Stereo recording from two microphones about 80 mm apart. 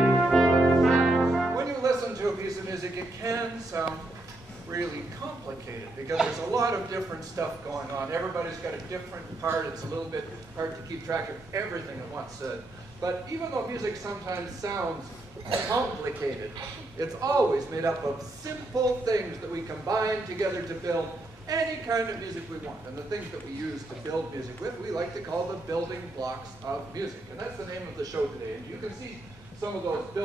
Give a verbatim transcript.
When you listen to a piece of music, it can sound really complicated because there's a lot of different stuff going on. Everybody's got a different part. It's a little bit hard to keep track of everything at once. Uh, but even though music sometimes sounds complicated, it's always made up of simple things that we combine together to build any kind of music we want. And the things that we use to build music with, we like to call the building blocks of music. And that's the name of the show today. And you can see some of those building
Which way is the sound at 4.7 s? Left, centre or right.
Right.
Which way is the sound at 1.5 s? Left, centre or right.
Right.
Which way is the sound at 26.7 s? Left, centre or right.
Right.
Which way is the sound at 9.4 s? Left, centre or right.
Right.